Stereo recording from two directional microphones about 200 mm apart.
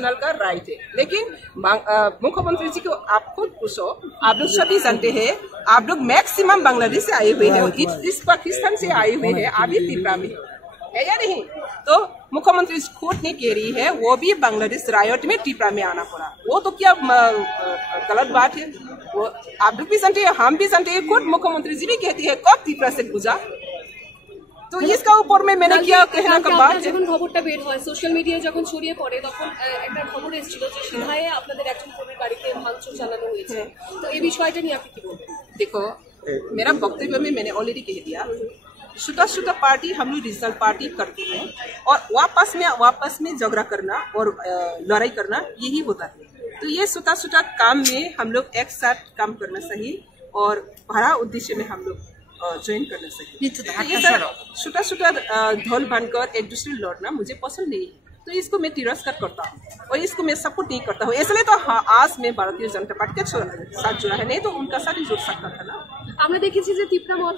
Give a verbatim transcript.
का राइट है, लेकिन मुख्यमंत्री जी को आप खुद पूछो, आप लोग सभी जानते हैं, आप लोग मैक्सिमम बांग्लादेश से आए हुए हैं, इस पाकिस्तान से आए हुए हैं, अभी त्रिपुरा में है या नहीं? तो मुख्यमंत्री खुद ने कह रही है वो भी बांग्लादेश रायट में त्रिपुरा में आना पड़ा, वो तो क्या गलत बात है? वो आप लोग भी जानते हैं, हम भी जानते हैं, खुद मुख्यमंत्री जी भी कहती है कब त्रिपुरा से गुजरा। तो इसका ऊपर में मैंने क्या कहना का बात है, যখন খবরটা বের হয় সোশ্যাল মিডিয়ায় যখন ছড়িয়ে পড়ে তখন একটা খবর এসেছিল যে সিধায়ে আপনাদের একজন কর্মীর বাড়িতে ভাঙচুর চালানো হয়েছে, তো এই বিষয়টা নিয়ে আপনি কি বলবেন? देखो, मेरा वक्तव्य में मैंने ऑलरेडी कह दिया, शुदा शुदा पार्टी हम लोग रीजनल पार्टी करते हैं और वापस में वापस में झगड़ा करना और लड़ाई करना यही होता है। तो ये शुदा शुदा काम में हम लोग एक साथ काम करना चाहिए और बड़ा उद्देश्य में हम लोग ज्वाइन करना चाहिए। छोटा छोटा ढोल बांधकर एक दूसरे लड़ना मुझे पसंद नहीं है, तो इसको मैं तिरस्कार करता हूँ और इसको मैं सपोर्ट नहीं करता हूँ। इसलिए तो हाँ, आज मैं भारतीय जनता पार्टी के साथ जुड़ा है, नहीं तो उनका साथ ही जुड़ सकता था ना। আমরা দেখেছি যে তীব্র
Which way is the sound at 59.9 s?
Centre (ahead or behind).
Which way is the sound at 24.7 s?
Centre (ahead or behind).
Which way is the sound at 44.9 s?
Centre (ahead or behind).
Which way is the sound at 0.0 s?
10° right (ahead or behind).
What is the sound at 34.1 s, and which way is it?
A woman's voice, 50° left (ahead or behind).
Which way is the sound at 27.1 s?
45° left (ahead or behind).